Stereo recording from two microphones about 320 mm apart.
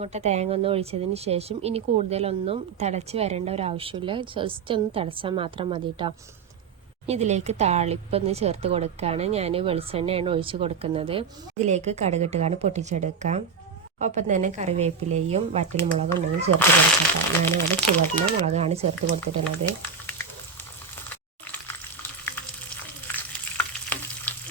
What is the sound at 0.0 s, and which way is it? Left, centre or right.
Speech, right.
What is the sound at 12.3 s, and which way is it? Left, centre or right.
A woman's voice, right.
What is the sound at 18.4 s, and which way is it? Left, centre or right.
A woman's voice, centre.